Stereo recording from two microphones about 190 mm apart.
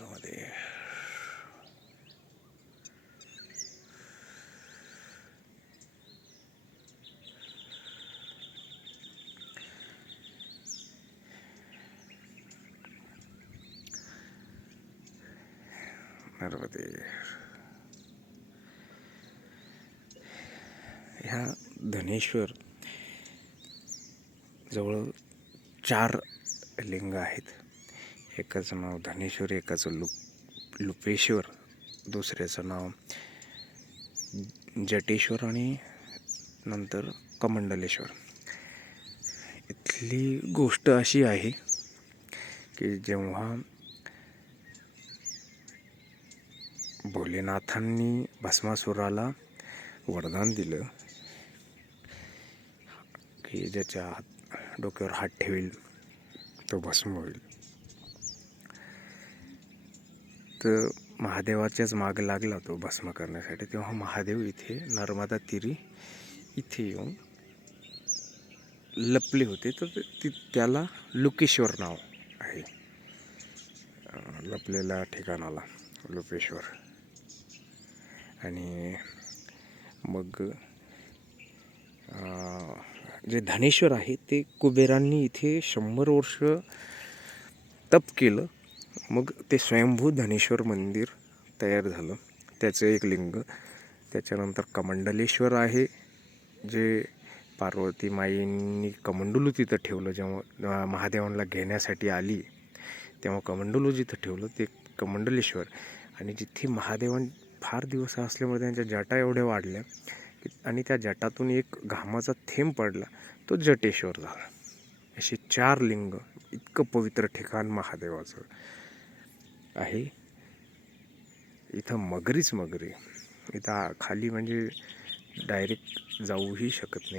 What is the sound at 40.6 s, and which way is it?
Speech, centre (ahead or behind).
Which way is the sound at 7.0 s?
75° right (ahead or behind).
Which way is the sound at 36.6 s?
20° right (ahead or behind).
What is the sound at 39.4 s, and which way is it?
Whispering, 10° right (ahead or behind).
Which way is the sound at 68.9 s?
5° right (ahead or behind).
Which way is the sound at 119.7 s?
30° right (ahead or behind).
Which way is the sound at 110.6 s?
10° right (ahead or behind).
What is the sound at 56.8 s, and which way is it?
Speech, 25° right (ahead or behind).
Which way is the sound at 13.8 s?
25° right (ahead or behind).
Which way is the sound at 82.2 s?
25° right (ahead or behind).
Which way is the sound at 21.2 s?
15° right (ahead or behind).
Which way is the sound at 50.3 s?
25° right (ahead or behind).